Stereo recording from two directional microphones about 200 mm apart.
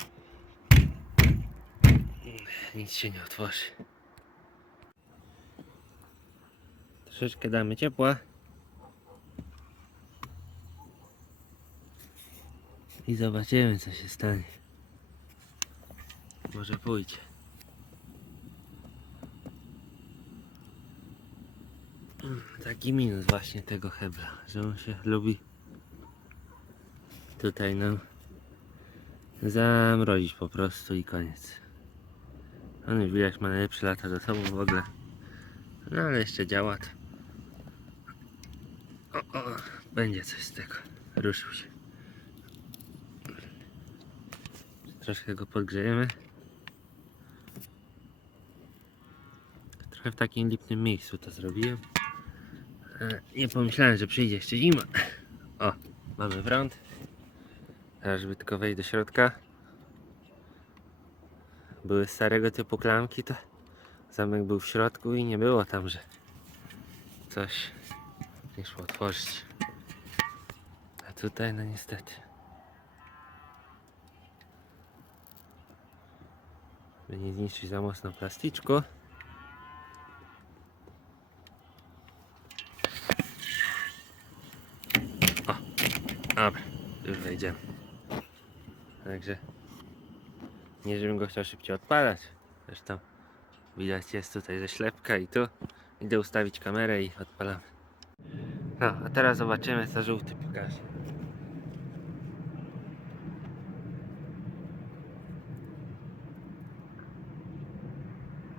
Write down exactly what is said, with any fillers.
Nic się nie otworzy. Troszeczkę damy ciepła. I zobaczymy, co się stanie. Może pójdzie. Taki minus właśnie tego hebla, że on się lubi tutaj nam zamrozić po prostu i koniec. On już widać ma najlepsze lata do sobą w ogóle. No ale jeszcze działa to. O, o, będzie coś z tego. Ruszył się. Troszkę go podgrzejemy. Trochę w takim lipnym miejscu to zrobiłem. Nie pomyślałem, że przyjdzie jeszcze zima. O, mamy prąd. Teraz żeby tylko wejść do środka. Były starego typu klamki, to zamek był w środku i nie było tam, że coś nie szło otworzyć. A tutaj no niestety. By nie zniszczyć za mocno plasticzku. O, dobra, już wejdziemy. Także nie żebym go chciał szybciej odpalać. Zresztą widać jest tutaj zaślepka i tu. Idę ustawić kamerę i odpalamy. No, a teraz zobaczymy, co żółty pokaże.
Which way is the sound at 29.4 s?
15° left (ahead or behind).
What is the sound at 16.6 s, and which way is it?
Speech, 25° left (ahead or behind).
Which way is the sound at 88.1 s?
20° left (ahead or behind).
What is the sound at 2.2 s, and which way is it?
Speech, 30° left (ahead or behind).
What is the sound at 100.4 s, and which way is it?
Speech, 60° right (ahead or behind).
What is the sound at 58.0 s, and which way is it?
Speech, 10° left (ahead or behind).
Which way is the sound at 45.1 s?
5° left (ahead or behind).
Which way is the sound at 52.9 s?
15° left (ahead or behind).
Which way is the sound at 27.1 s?
10° left (ahead or behind).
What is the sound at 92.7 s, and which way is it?
Speech, 5° right (ahead or behind).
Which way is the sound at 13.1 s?
20° left (ahead or behind).